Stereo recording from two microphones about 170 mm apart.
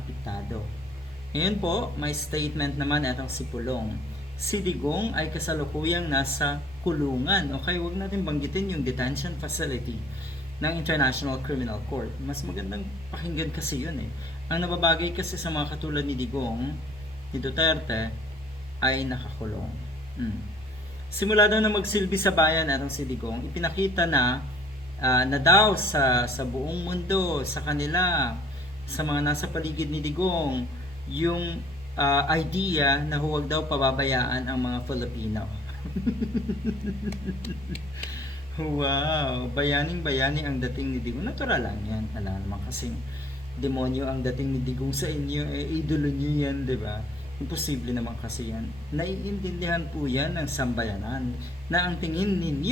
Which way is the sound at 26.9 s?
20° left (ahead or behind).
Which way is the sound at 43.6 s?
20° left (ahead or behind).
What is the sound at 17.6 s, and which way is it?
A man's voice, 20° left (ahead or behind).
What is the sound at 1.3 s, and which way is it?
Speech, 20° left (ahead or behind).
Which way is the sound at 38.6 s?
20° left (ahead or behind).